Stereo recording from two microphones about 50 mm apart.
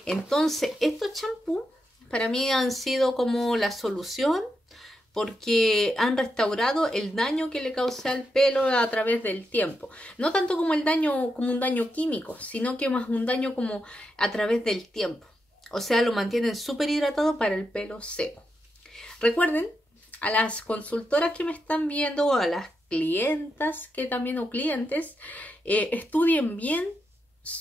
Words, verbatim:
Entonces, estos champús para mí han sido como la solución, porque han restaurado el daño que le causé al pelo a través del tiempo. No tanto como el daño, como un daño químico, sino que más un daño como a través del tiempo. O sea, lo mantienen súper hidratado para el pelo seco. Recuerden, a las consultoras que me están viendo, o a las clientas que también o clientes, eh, estudien bien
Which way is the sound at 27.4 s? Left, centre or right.
Left.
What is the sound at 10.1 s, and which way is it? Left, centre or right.
Speech, left.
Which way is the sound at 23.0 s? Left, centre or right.
Left.